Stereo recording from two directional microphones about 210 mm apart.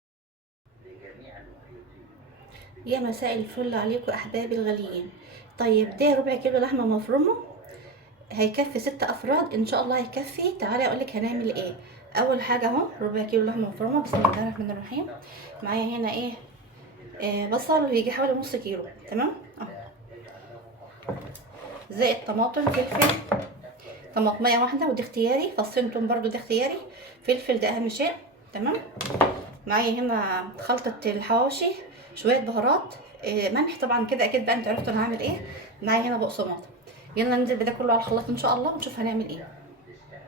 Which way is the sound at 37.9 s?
45° right (ahead or behind).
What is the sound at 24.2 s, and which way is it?
Speech, 45° right (ahead or behind).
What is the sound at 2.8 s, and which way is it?
A woman's voice, 50° right (ahead or behind).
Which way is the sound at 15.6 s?
45° right (ahead or behind).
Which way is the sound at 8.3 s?
50° right (ahead or behind).